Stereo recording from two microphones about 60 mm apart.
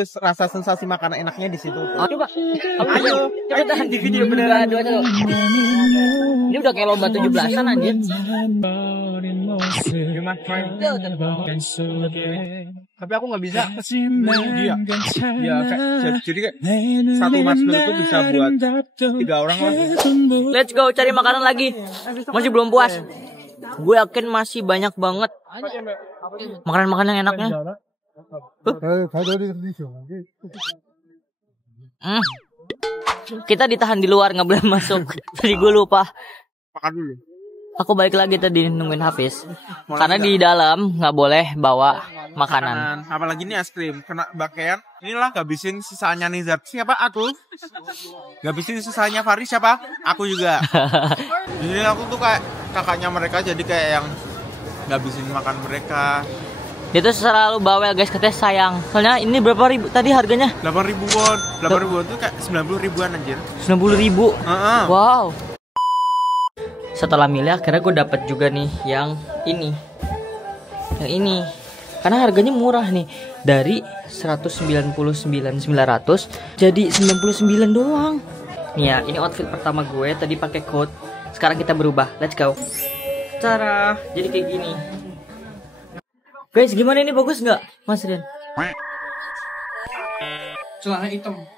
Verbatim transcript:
Rasa sensasi makan enaknya di situ. Oh, coba. Ayo, coba tahan di video beneran dua aja. Ini udah kayak lomba tujuh belasan anjir. Tapi aku nggak bisa. Iya. Ya kayak jadi kayak satu marshmallow itu bisa buat tiga orang lah. Let's go cari makanan lagi. Masih belum puas. Gue yakin masih banyak banget makanan-makanan yang enaknya. Hmm. Kita ditahan di luar, nggak boleh masuk. Tadi gue lupa. Makan dulu. Aku balik lagi tadi nungguin Hafiz. Karena di dalam nggak boleh bawa makanan. makanan. Apalagi ini es krim, kena bakean. Inilah ngabisin sisanya Nizar. Siapa? Aku. Ngabisin sisanya Faris siapa? Aku juga. Jadi aku tuh kayak kakaknya mereka, jadi kayak yang ngabisin makan mereka. Dia tuh selalu bawel guys, katanya sayang. Soalnya ini berapa ribu tadi harganya? delapan ribu won. delapan ribu won tuh kayak sembilan puluh ribuan anjir. sembilan puluh ribu? Uh-uh. Wow. Setelah milih akhirnya gue dapet juga nih yang ini. Yang ini. Karena harganya murah nih. Dari seratus sembilan puluh sembilan ribu sembilan ratus jadi sembilan puluh sembilan doang. Nih ya, ini outfit pertama gue. Tadi pakai coat. Sekarang kita berubah. Let's go. Cara jadi kayak gini. Guys, gimana ini, bagus nggak, Mas Rian? Celana hitam.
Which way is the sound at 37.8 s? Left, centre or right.
Left.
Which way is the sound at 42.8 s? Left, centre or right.
Centre.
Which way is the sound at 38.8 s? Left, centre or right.
Left.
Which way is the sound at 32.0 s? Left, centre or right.
Centre.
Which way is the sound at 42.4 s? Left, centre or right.
Centre.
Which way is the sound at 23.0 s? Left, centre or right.
Left.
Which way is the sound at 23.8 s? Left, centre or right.
Centre.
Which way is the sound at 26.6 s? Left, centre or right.
Centre.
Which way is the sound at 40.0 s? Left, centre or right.
Centre.